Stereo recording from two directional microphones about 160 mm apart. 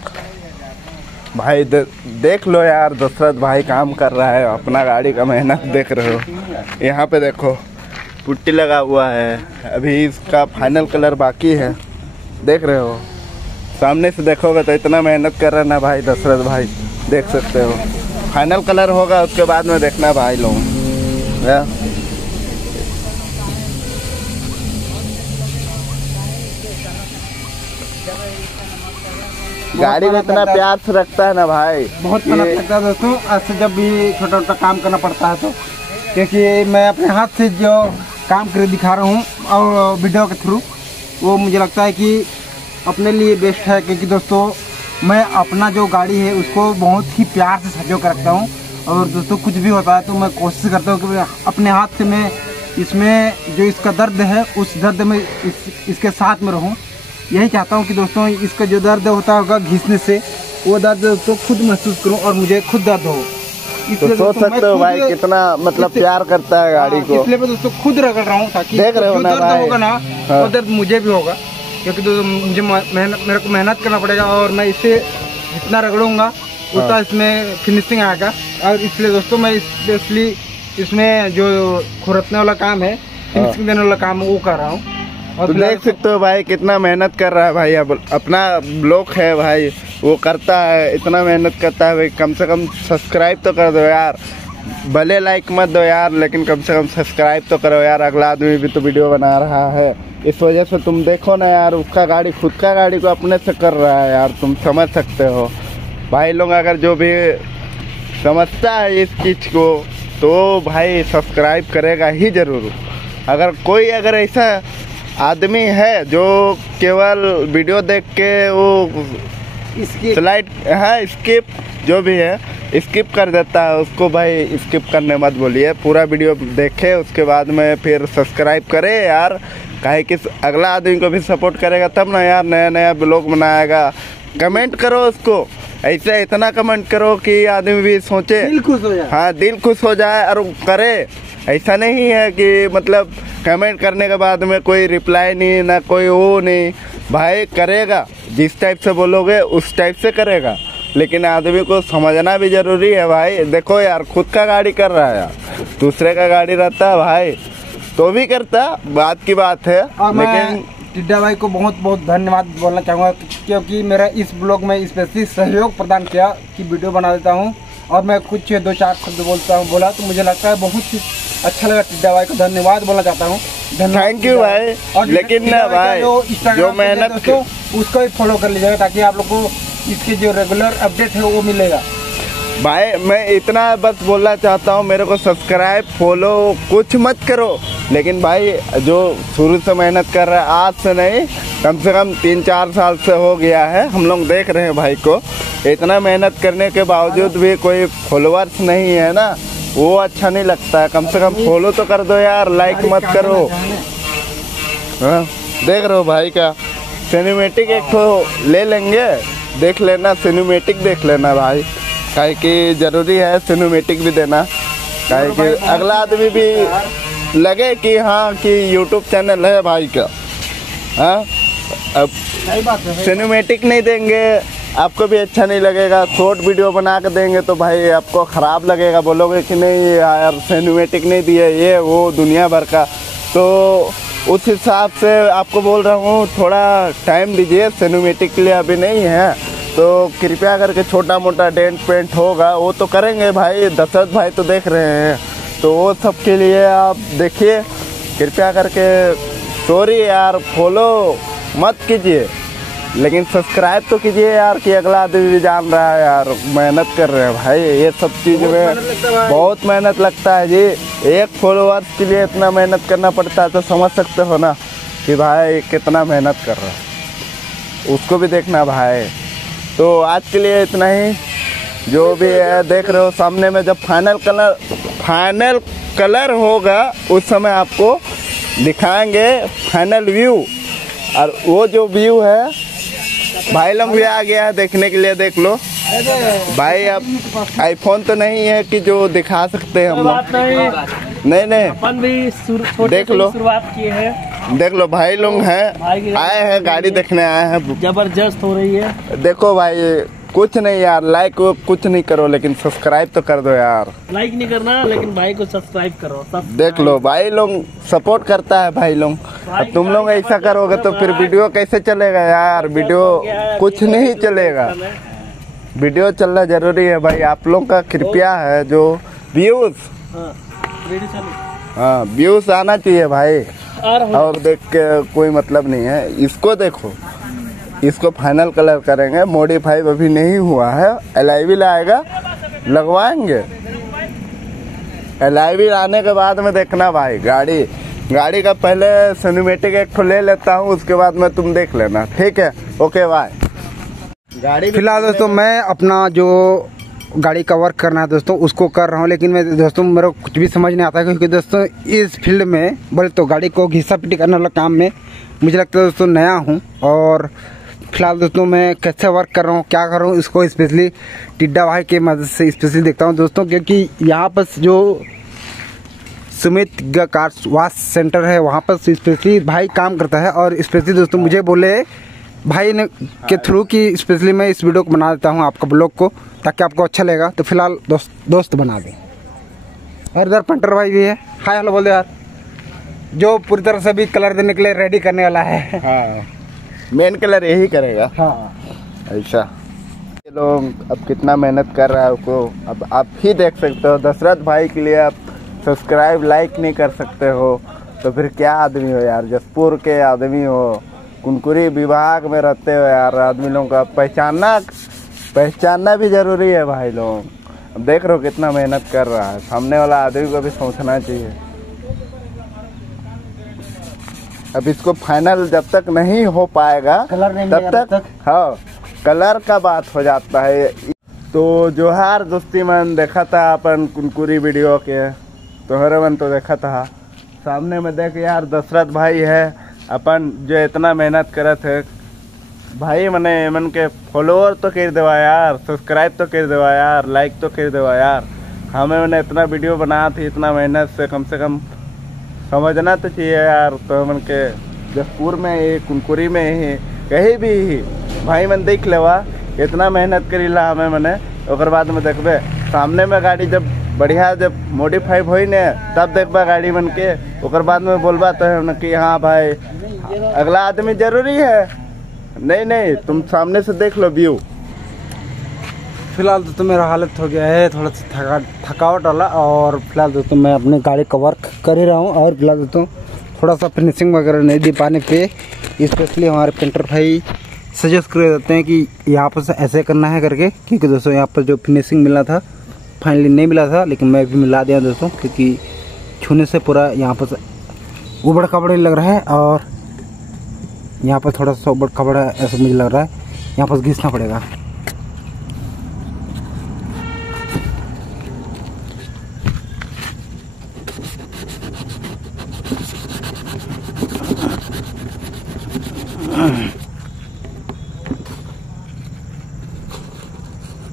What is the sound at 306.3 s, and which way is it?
A man's voice, 20° right (ahead or behind).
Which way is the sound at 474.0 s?
5° right (ahead or behind).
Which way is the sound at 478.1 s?
10° right (ahead or behind).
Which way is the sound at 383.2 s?
Centre (ahead or behind).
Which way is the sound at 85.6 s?
10° right (ahead or behind).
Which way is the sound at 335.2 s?
20° right (ahead or behind).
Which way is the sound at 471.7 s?
40° left (ahead or behind).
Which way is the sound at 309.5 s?
15° right (ahead or behind).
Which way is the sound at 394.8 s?
15° left (ahead or behind).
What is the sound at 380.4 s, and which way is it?
Speech, 5° right (ahead or behind).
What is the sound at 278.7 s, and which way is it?
Speech, 10° right (ahead or behind).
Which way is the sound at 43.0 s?
5° right (ahead or behind).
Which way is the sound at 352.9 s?
30° right (ahead or behind).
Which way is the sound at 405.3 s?
15° left (ahead or behind).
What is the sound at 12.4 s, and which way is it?
Speech, 10° right (ahead or behind).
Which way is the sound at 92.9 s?
25° right (ahead or behind).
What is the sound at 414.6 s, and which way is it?
Speech, 5° left (ahead or behind).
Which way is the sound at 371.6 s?
15° right (ahead or behind).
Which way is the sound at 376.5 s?
20° right (ahead or behind).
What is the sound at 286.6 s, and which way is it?
Speech, 20° right (ahead or behind).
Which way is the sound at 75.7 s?
20° right (ahead or behind).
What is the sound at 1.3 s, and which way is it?
Speech, 5° right (ahead or behind).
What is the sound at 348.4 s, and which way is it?
Speech, 25° right (ahead or behind).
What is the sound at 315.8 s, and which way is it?
Speech, 25° right (ahead or behind).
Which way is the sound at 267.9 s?
10° right (ahead or behind).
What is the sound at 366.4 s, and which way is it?
Speech, 15° right (ahead or behind).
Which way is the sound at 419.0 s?
15° left (ahead or behind).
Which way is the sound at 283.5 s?
20° right (ahead or behind).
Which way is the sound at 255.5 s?
10° right (ahead or behind).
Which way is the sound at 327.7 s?
15° right (ahead or behind).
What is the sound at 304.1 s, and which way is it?
Speech, 60° right (ahead or behind).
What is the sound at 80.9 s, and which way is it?
Speech, 10° right (ahead or behind).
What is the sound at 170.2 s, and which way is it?
Speech, 10° right (ahead or behind).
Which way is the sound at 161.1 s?
5° right (ahead or behind).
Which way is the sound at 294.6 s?
25° right (ahead or behind).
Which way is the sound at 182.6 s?
10° right (ahead or behind).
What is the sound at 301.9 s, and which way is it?
A man's voice, 20° right (ahead or behind).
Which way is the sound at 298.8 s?
20° right (ahead or behind).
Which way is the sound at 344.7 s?
15° right (ahead or behind).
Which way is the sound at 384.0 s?
15° right (ahead or behind).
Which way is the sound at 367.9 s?
5° right (ahead or behind).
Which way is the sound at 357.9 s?
35° right (ahead or behind).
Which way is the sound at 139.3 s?
20° right (ahead or behind).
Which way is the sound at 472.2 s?
55° left (ahead or behind).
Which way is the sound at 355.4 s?
30° right (ahead or behind).